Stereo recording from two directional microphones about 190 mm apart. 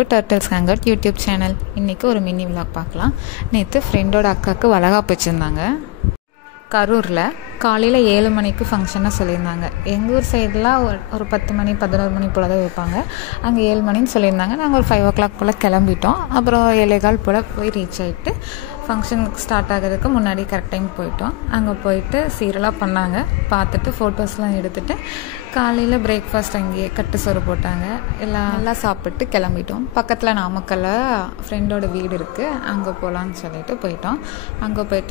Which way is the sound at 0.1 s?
55° left (ahead or behind).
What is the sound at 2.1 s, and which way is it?
A woman's voice, 40° left (ahead or behind).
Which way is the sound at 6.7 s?
40° left (ahead or behind).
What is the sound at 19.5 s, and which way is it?
A woman's voice, 25° left (ahead or behind).